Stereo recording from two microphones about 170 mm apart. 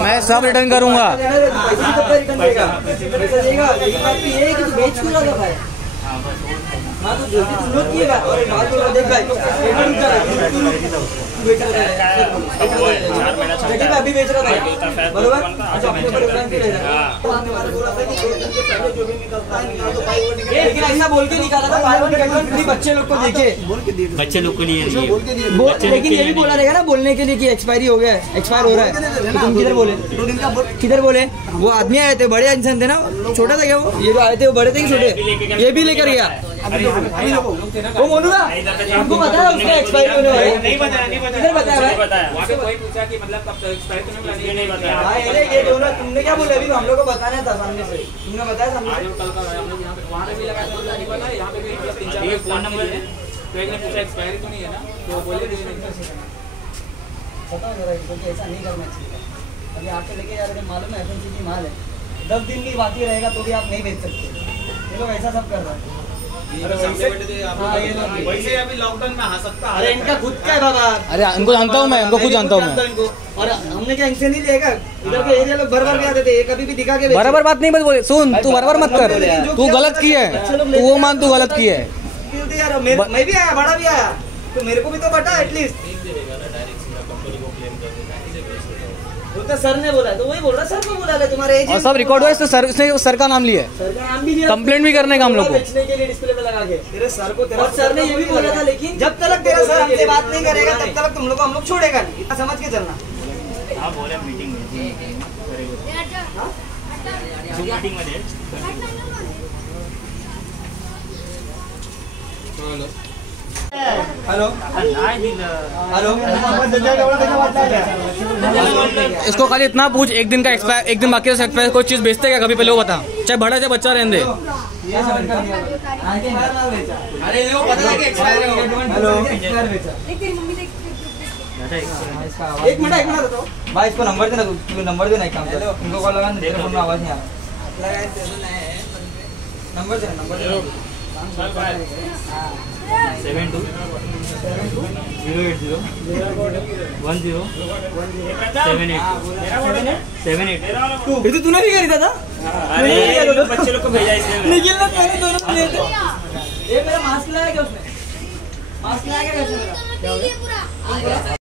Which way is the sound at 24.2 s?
45° left (ahead or behind).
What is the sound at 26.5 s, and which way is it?
A man's voice, 60° right (ahead or behind).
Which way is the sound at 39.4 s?
40° left (ahead or behind).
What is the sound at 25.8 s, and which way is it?
Speech, 40° left (ahead or behind).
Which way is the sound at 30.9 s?
55° right (ahead or behind).